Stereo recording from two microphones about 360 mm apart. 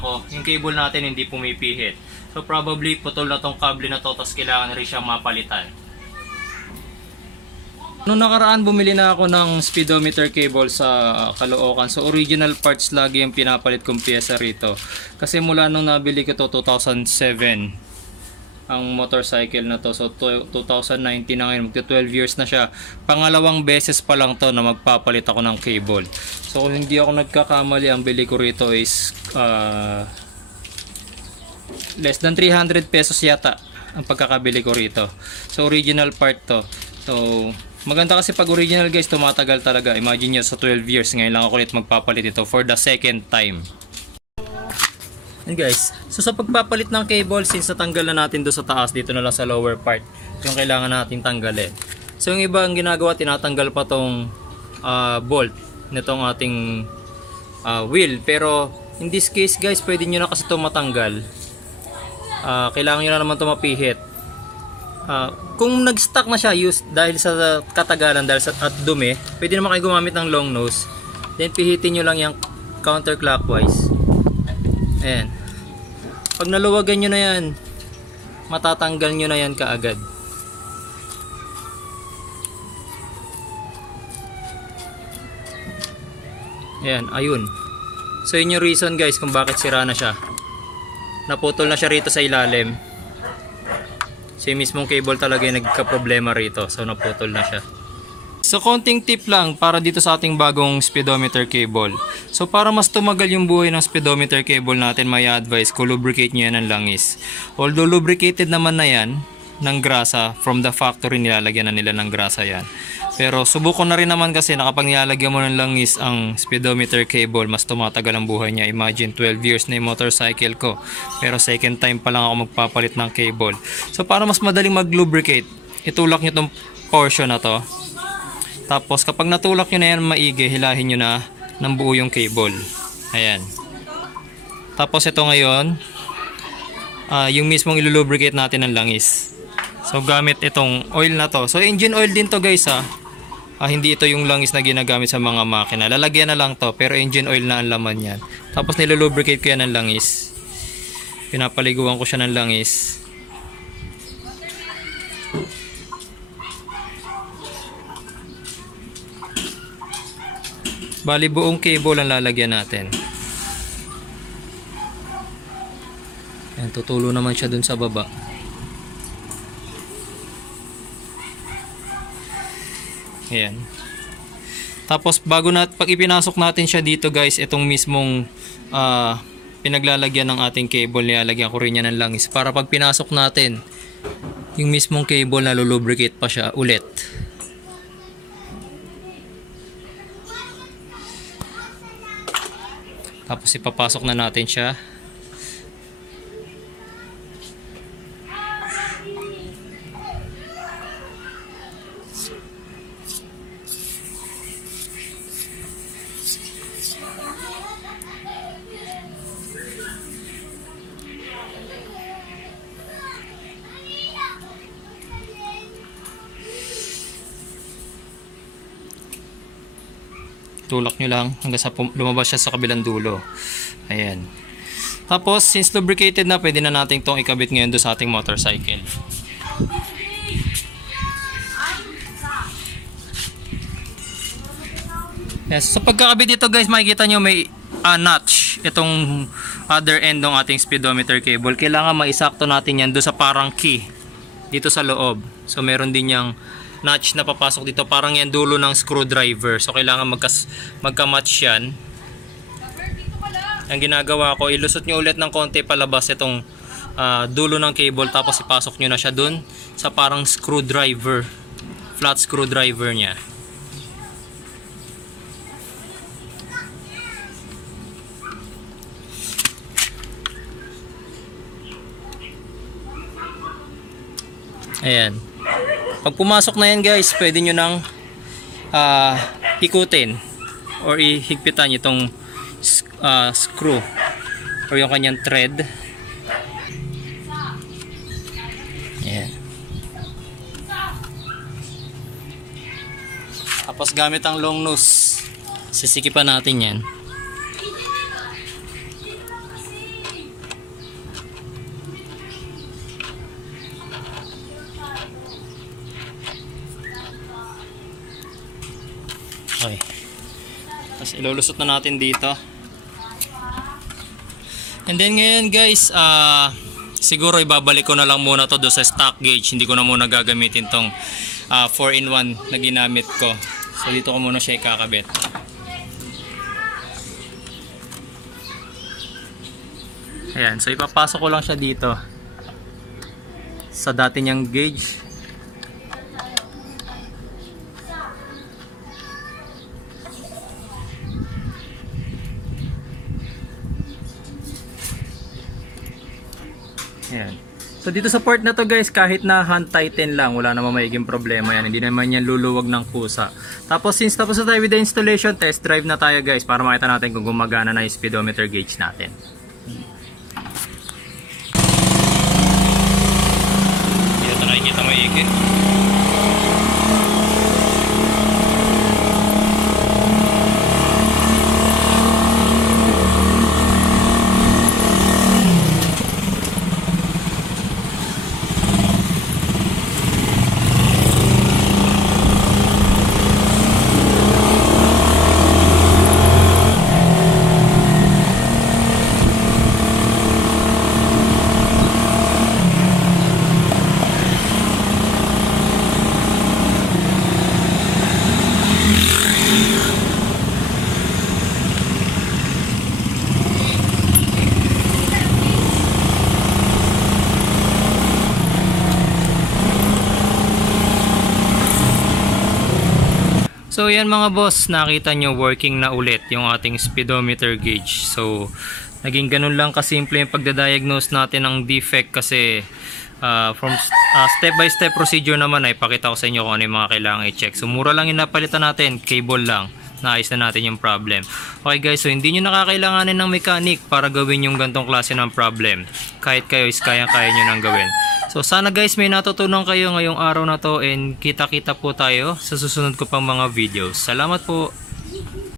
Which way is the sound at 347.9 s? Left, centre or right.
Centre.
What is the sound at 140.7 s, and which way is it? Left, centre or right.
Speech, centre.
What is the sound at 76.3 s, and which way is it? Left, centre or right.
Speech, centre.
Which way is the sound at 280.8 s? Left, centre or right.
Left.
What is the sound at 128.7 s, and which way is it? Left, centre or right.
Speech, centre.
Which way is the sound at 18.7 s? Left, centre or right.
Right.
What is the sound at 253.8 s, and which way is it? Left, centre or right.
Speech, centre.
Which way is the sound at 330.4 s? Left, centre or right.
Centre.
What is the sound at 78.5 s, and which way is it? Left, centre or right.
Speech, centre.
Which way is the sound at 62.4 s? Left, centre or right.
Centre.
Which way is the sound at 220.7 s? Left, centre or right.
Centre.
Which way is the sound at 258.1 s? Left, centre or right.
Centre.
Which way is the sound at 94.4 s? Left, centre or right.
Centre.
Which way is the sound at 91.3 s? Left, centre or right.
Centre.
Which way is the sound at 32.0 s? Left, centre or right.
Right.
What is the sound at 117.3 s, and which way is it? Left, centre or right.
Speech, centre.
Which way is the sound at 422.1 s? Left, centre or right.
Centre.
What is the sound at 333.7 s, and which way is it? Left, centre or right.
Speech, centre.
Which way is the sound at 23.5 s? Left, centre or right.
Right.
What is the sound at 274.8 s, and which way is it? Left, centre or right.
Speech, centre.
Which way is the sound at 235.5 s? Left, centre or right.
Right.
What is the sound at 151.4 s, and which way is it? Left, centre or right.
Speech, centre.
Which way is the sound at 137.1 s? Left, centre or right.
Centre.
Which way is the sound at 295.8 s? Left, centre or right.
Centre.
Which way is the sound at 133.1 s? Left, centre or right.
Centre.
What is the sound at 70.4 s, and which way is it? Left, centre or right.
Speech, centre.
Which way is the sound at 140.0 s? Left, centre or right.
Centre.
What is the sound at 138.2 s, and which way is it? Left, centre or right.
A man's voice, centre.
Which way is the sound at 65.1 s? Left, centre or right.
Centre.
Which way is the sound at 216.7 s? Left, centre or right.
Centre.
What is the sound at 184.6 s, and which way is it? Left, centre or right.
A man's voice, centre.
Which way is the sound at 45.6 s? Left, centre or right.
Centre.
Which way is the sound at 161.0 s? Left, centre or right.
Centre.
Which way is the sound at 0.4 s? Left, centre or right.
Centre.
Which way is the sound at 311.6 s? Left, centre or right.
Centre.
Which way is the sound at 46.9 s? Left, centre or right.
Centre.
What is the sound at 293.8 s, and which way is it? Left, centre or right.
Speech, centre.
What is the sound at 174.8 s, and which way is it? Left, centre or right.
A man's voice, centre.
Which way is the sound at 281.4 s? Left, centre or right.
Left.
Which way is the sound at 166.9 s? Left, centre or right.
Centre.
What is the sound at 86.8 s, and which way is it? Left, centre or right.
Speech, centre.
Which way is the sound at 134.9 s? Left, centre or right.
Centre.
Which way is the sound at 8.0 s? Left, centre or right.
Right.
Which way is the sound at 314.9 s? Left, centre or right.
Right.